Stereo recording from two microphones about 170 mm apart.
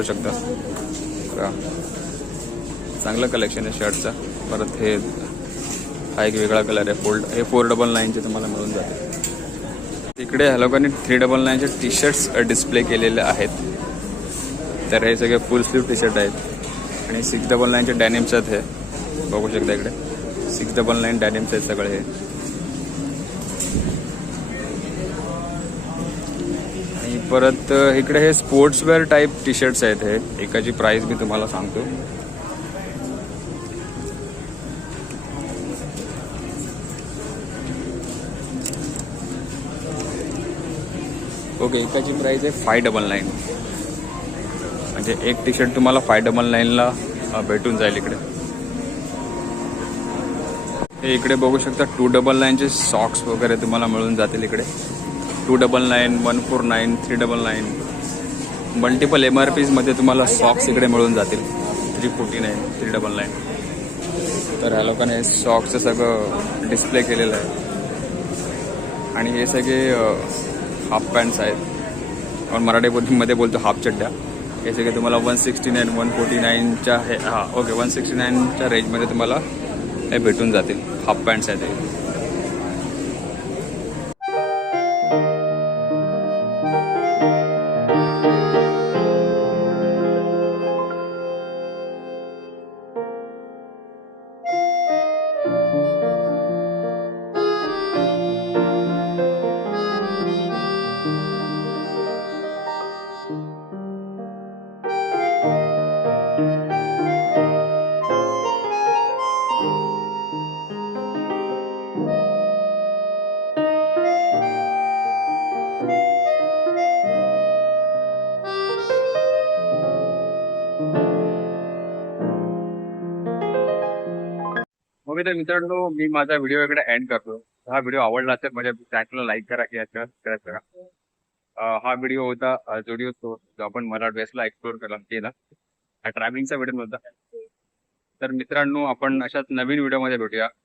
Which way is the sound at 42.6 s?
Centre (ahead or behind).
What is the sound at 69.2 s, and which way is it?
A man's voice, 10° right (ahead or behind).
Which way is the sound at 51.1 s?
5° right (ahead or behind).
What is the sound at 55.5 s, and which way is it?
A man's voice, 5° right (ahead or behind).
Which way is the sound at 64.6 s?
30° right (ahead or behind).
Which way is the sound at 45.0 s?
10° right (ahead or behind).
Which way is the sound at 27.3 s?
Centre (ahead or behind).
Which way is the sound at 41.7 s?
25° right (ahead or behind).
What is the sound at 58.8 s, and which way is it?
A man's voice, centre (ahead or behind).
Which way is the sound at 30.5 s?
5° right (ahead or behind).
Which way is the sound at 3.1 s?
10° right (ahead or behind).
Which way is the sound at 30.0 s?
15° right (ahead or behind).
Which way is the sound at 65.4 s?
5° right (ahead or behind).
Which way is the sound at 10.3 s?
Centre (ahead or behind).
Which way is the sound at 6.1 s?
Centre (ahead or behind).